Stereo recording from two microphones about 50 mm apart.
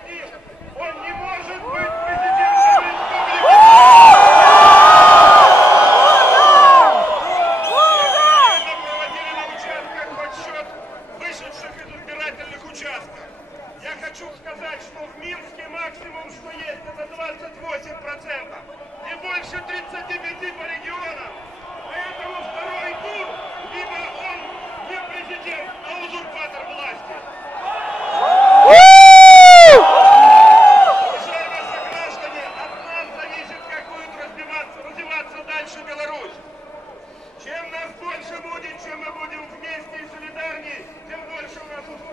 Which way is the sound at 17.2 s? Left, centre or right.
Centre.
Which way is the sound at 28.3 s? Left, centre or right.
Left.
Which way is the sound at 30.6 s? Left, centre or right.
Left.